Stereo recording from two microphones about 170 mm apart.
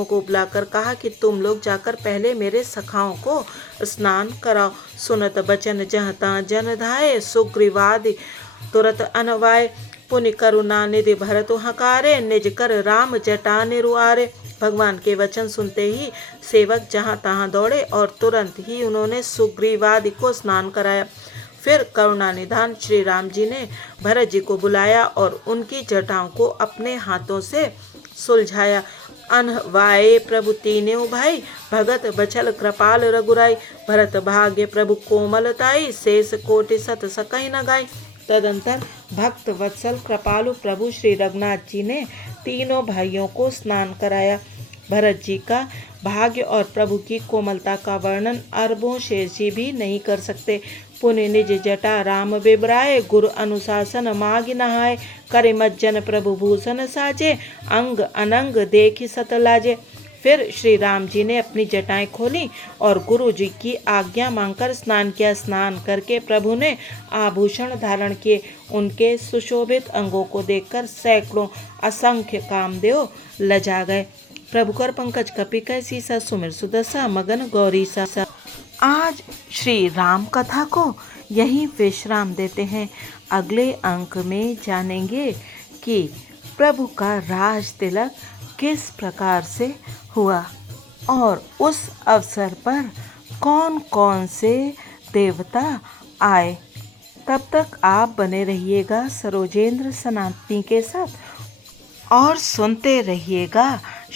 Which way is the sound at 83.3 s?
5° left (ahead or behind).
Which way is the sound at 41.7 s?
55° left (ahead or behind).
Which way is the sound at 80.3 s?
15° left (ahead or behind).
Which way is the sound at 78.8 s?
10° left (ahead or behind).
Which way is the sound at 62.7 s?
40° left (ahead or behind).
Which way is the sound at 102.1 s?
5° left (ahead or behind).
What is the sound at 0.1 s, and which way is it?
A woman's voice, 20° left (ahead or behind).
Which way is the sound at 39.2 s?
55° left (ahead or behind).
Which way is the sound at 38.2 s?
40° left (ahead or behind).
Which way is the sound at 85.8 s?
10° left (ahead or behind).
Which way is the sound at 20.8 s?
25° left (ahead or behind).